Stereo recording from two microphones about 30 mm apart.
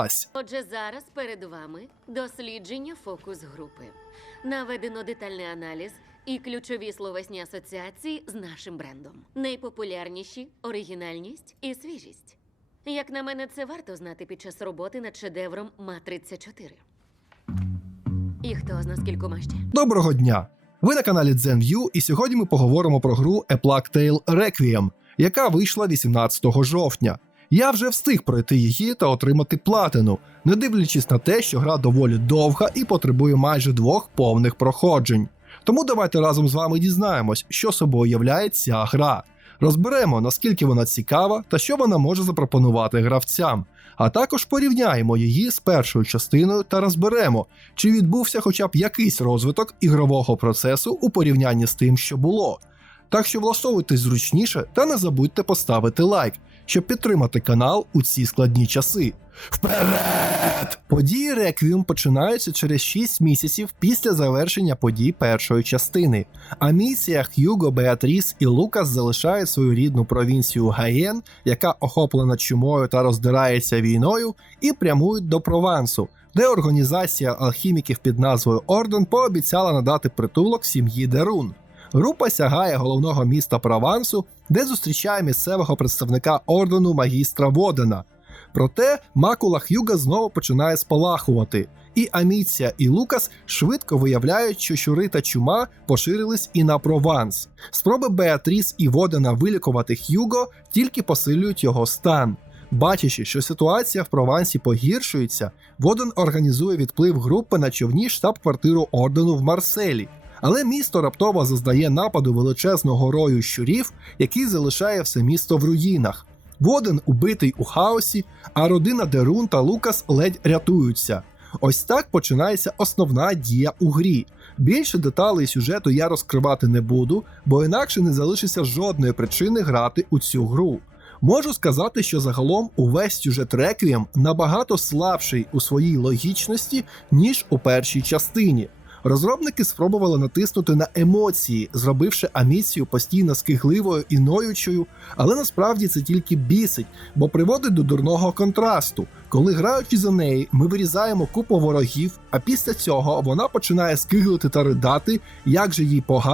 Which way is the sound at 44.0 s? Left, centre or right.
Left.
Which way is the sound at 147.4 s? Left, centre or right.
Centre.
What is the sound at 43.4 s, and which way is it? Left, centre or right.
Music, centre.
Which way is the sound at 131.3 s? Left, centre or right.
Centre.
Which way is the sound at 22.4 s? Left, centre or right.
Centre.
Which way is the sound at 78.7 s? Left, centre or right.
Centre.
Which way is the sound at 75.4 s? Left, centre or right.
Left.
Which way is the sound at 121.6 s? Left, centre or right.
Centre.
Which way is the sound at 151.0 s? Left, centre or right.
Centre.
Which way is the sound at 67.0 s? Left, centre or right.
Centre.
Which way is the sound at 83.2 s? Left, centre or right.
Left.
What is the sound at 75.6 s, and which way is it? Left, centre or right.
Speech, centre.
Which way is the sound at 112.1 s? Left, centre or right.
Left.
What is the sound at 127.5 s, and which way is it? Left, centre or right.
Speech, left.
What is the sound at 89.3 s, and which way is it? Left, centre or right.
Speech, centre.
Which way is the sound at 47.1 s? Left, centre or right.
Centre.